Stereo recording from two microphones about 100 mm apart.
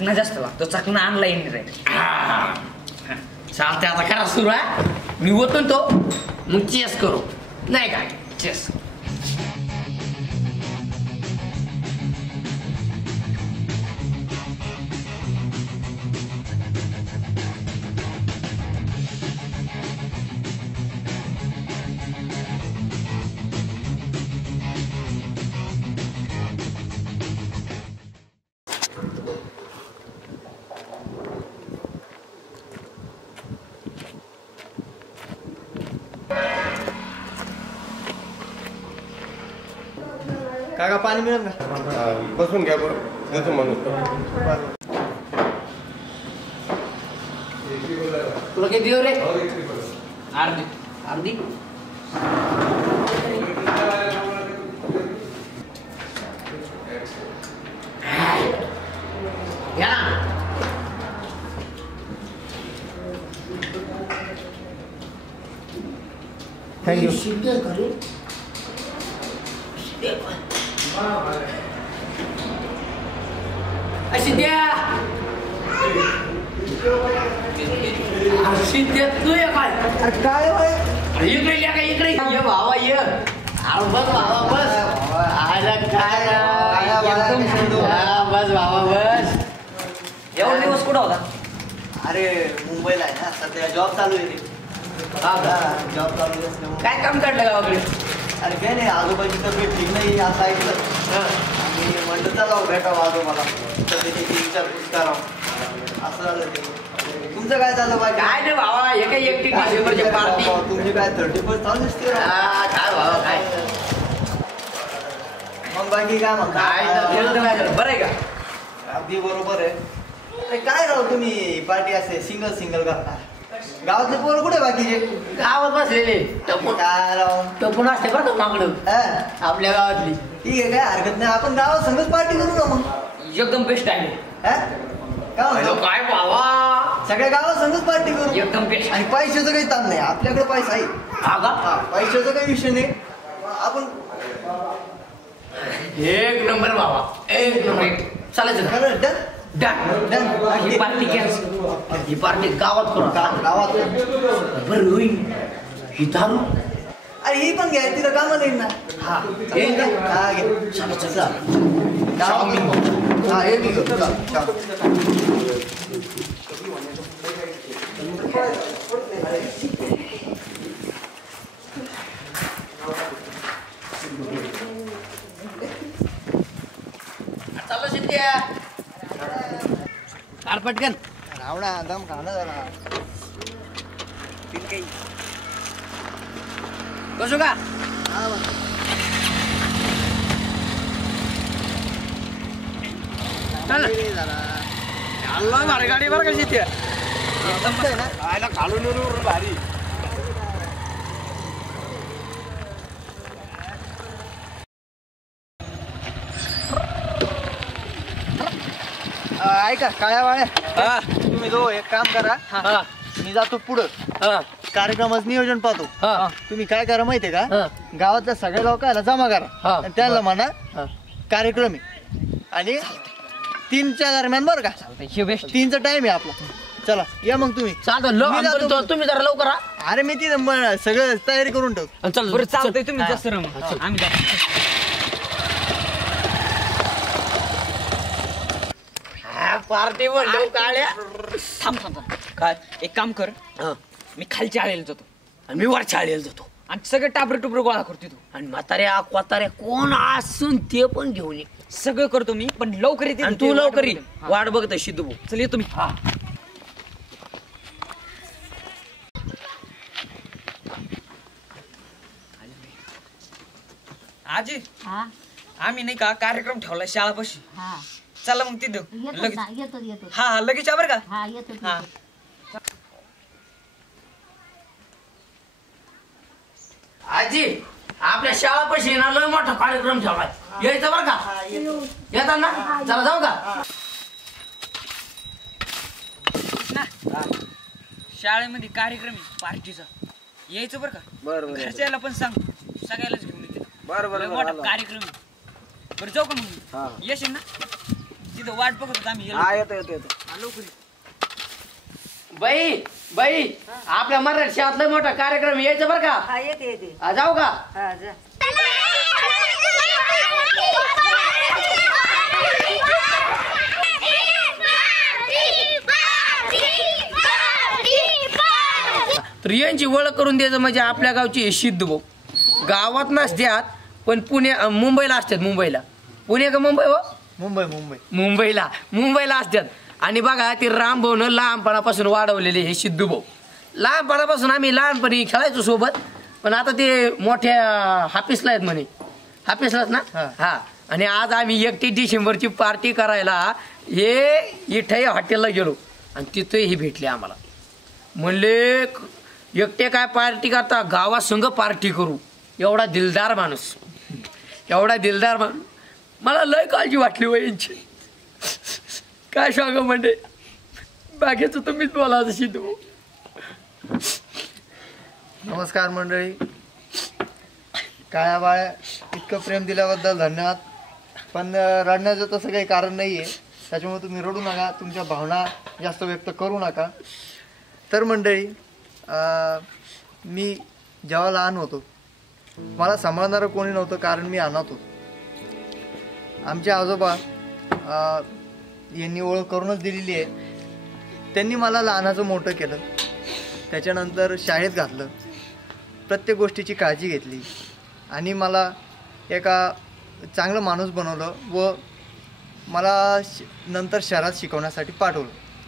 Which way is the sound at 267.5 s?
40° left (ahead or behind).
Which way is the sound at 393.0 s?
10° left (ahead or behind).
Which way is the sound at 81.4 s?
Centre (ahead or behind).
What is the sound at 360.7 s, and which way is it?
Speech, 5° left (ahead or behind).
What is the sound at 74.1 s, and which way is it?
A woman's voice, 5° left (ahead or behind).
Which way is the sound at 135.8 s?
10° right (ahead or behind).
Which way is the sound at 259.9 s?
Centre (ahead or behind).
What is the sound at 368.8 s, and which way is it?
A man's voice, 5° left (ahead or behind).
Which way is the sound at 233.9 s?
10° right (ahead or behind).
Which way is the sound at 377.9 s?
10° right (ahead or behind).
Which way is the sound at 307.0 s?
5° left (ahead or behind).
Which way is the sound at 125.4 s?
10° right (ahead or behind).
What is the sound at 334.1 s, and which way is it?
A man's voice, centre (ahead or behind).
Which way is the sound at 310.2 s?
5° left (ahead or behind).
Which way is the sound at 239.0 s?
10° right (ahead or behind).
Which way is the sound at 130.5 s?
5° left (ahead or behind).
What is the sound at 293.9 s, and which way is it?
A man's voice, 10° left (ahead or behind).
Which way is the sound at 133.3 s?
20° right (ahead or behind).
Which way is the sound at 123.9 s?
10° left (ahead or behind).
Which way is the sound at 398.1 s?
10° right (ahead or behind).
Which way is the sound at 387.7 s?
10° right (ahead or behind).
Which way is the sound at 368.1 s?
10° right (ahead or behind).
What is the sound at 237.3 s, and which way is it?
Engine, 50° right (ahead or behind).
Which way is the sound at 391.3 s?
10° right (ahead or behind).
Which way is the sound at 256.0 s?
20° left (ahead or behind).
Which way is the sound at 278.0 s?
15° right (ahead or behind).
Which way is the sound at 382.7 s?
15° right (ahead or behind).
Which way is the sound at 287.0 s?
70° right (ahead or behind).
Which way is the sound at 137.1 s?
5° left (ahead or behind).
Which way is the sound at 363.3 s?
Centre (ahead or behind).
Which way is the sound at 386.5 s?
10° right (ahead or behind).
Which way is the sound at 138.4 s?
15° right (ahead or behind).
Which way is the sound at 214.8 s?
5° right (ahead or behind).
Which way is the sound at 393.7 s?
10° right (ahead or behind).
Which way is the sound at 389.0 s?
10° right (ahead or behind).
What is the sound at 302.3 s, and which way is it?
A man's voice, 10° left (ahead or behind).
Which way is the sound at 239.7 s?
15° right (ahead or behind).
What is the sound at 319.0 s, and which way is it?
Speech, 5° right (ahead or behind).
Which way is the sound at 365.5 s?
10° right (ahead or behind).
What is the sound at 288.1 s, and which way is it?
A man's voice, 5° left (ahead or behind).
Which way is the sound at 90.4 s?
15° right (ahead or behind).